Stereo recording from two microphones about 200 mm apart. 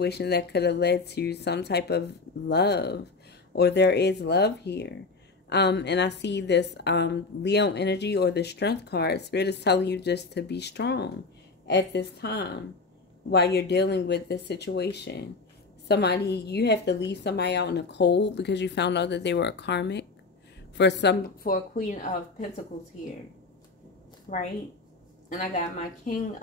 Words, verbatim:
that could have led to some type of love, or there is love here. Um, and I see this um, Leo energy or the Strength card. Spirit is telling you just to be strong at this time while you're dealing with this situation. Somebody, you have to leave somebody out in the cold because you found out that they were a karmic. For some, for a Queen of Pentacles here, right? And I got my King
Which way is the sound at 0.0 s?
55° left (ahead or behind).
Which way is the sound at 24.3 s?
35° left (ahead or behind).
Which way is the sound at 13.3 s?
55° left (ahead or behind).